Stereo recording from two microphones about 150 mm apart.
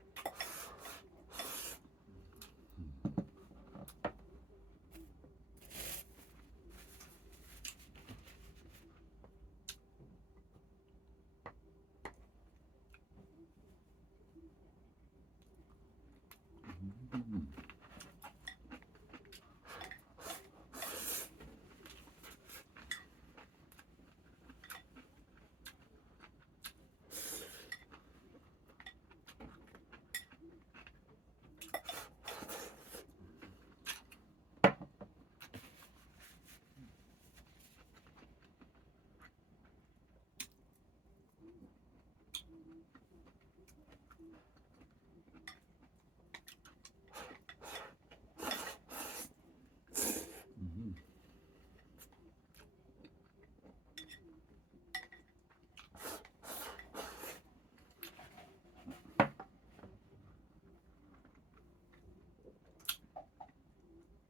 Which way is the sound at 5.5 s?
65° right (ahead or behind).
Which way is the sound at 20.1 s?
10° right (ahead or behind).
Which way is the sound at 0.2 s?
15° right (ahead or behind).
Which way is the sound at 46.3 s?
10° right (ahead or behind).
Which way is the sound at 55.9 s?
15° right (ahead or behind).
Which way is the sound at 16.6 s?
15° right (ahead or behind).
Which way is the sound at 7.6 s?
10° right (ahead or behind).